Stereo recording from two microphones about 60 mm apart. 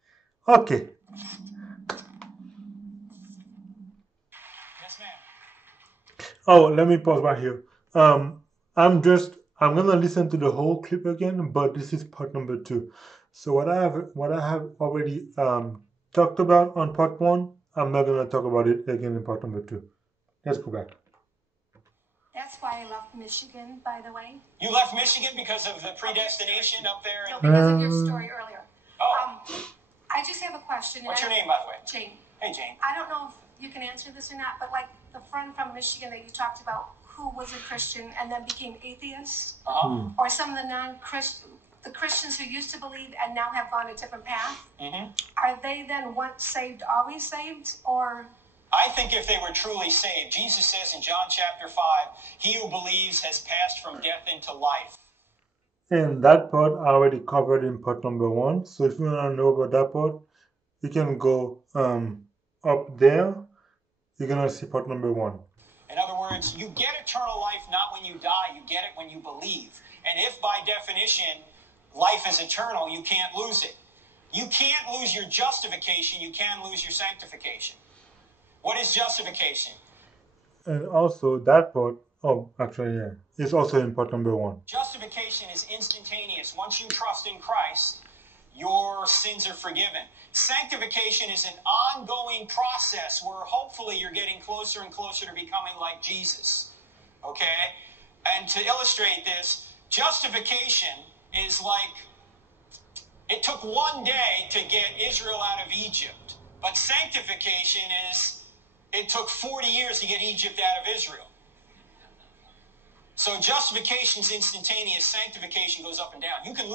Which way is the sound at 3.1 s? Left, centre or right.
Right.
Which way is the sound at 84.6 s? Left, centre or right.
Right.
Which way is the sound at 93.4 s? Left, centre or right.
Right.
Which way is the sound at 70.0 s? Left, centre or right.
Right.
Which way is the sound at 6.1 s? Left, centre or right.
Centre.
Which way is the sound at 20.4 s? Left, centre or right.
Centre.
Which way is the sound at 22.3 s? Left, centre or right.
Right.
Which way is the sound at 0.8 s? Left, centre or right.
Right.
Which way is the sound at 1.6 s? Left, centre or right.
Centre.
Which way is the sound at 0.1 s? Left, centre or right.
Centre.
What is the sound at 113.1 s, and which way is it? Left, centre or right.
A man's voice, right.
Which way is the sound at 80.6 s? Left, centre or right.
Centre.